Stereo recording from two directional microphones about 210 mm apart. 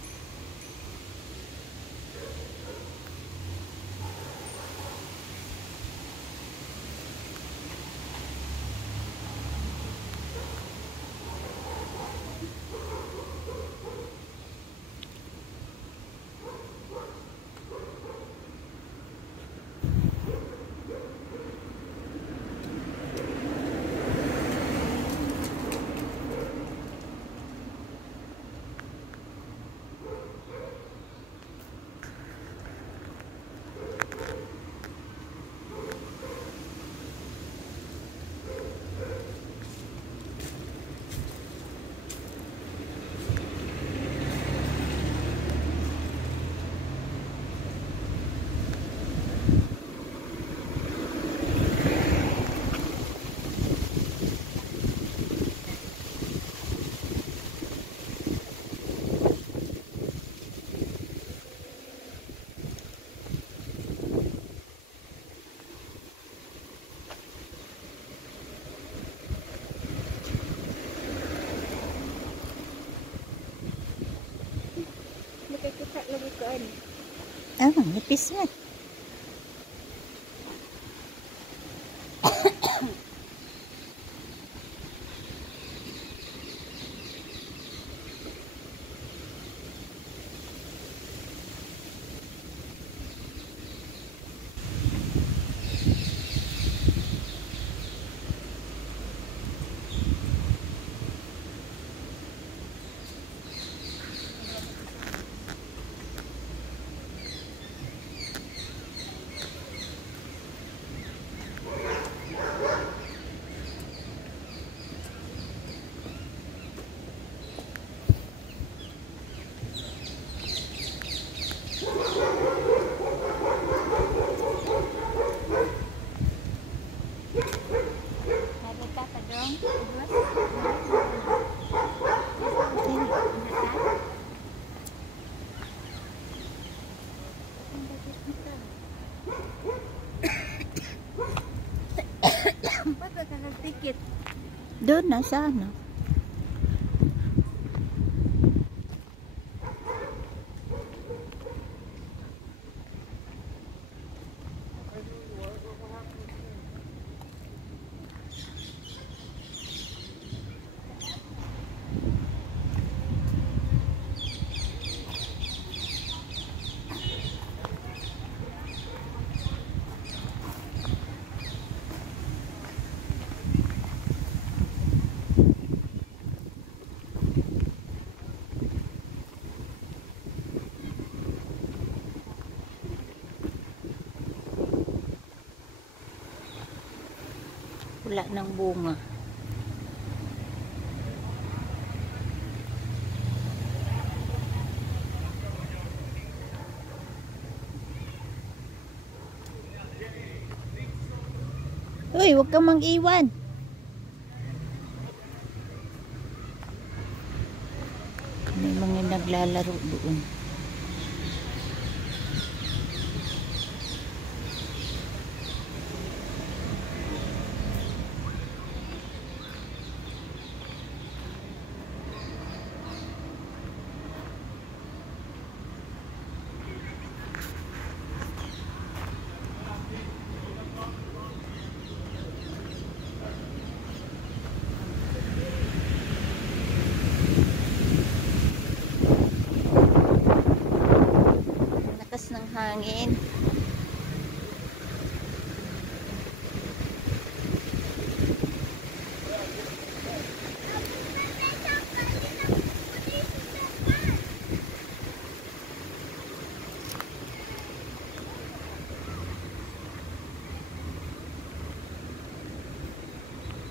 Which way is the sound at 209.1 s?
Centre (ahead or behind).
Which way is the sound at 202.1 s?
20° right (ahead or behind).